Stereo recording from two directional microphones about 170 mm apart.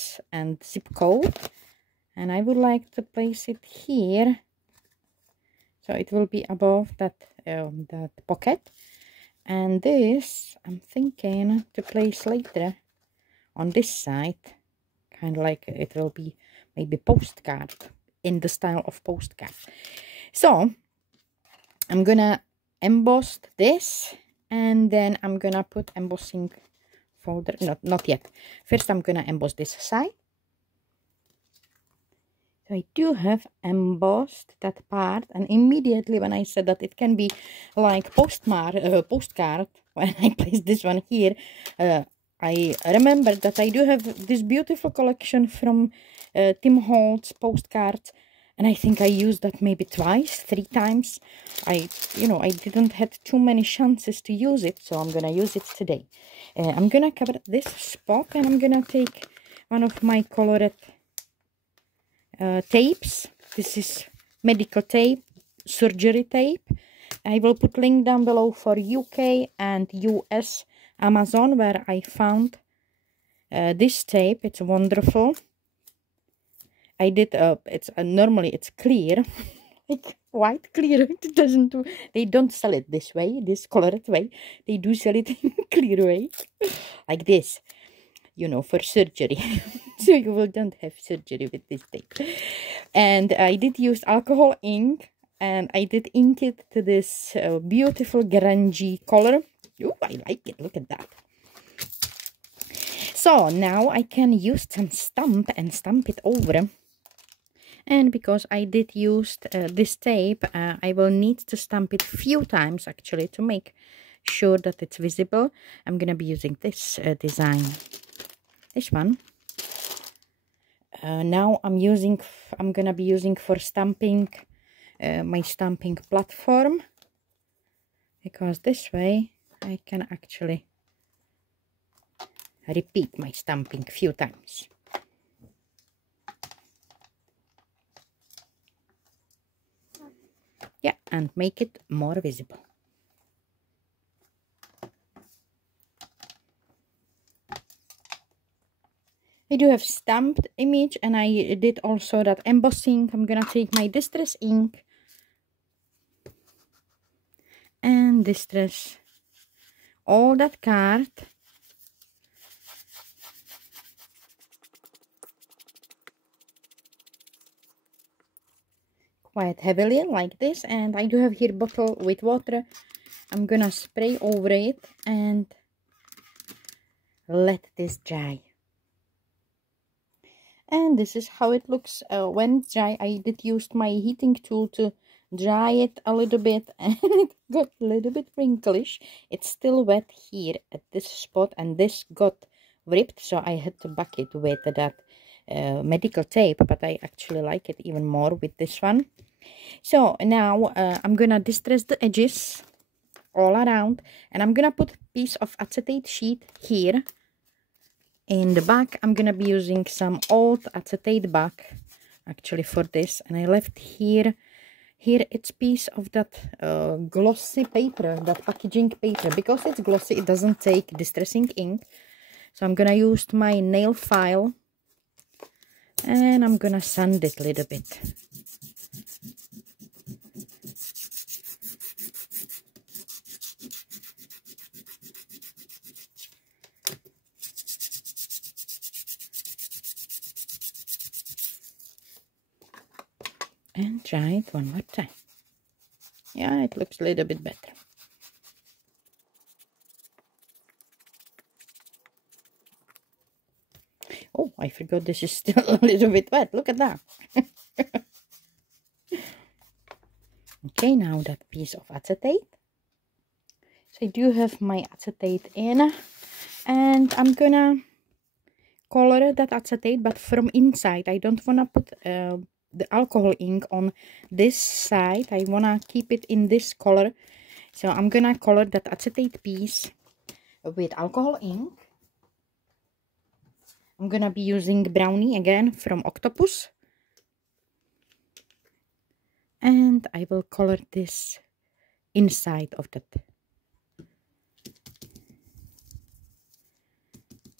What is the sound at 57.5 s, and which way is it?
Speech, 50° right (ahead or behind).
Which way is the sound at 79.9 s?
20° right (ahead or behind).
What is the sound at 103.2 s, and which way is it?
Speech, 45° right (ahead or behind).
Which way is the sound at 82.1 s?
5° right (ahead or behind).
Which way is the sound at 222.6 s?
40° right (ahead or behind).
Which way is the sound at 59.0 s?
5° left (ahead or behind).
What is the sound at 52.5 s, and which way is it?
Speech, 40° right (ahead or behind).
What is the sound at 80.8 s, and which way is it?
A woman's voice, 55° left (ahead or behind).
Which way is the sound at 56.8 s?
40° right (ahead or behind).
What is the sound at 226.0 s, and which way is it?
Speech, 40° right (ahead or behind).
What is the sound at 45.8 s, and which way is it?
Speech, 40° right (ahead or behind).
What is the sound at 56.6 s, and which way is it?
Speech, 25° right (ahead or behind).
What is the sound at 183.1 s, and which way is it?
A woman's voice, 20° right (ahead or behind).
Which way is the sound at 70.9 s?
45° right (ahead or behind).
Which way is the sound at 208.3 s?
70° right (ahead or behind).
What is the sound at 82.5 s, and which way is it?
Speech, 20° right (ahead or behind).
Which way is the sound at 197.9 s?
45° right (ahead or behind).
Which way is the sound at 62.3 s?
40° right (ahead or behind).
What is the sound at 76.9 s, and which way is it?
Speech, 40° right (ahead or behind).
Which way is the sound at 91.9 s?
35° right (ahead or behind).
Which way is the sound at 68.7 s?
15° right (ahead or behind).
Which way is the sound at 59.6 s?
45° right (ahead or behind).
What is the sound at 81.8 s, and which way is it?
A woman's voice, 20° left (ahead or behind).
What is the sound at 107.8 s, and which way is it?
Speech, 50° right (ahead or behind).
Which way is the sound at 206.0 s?
35° right (ahead or behind).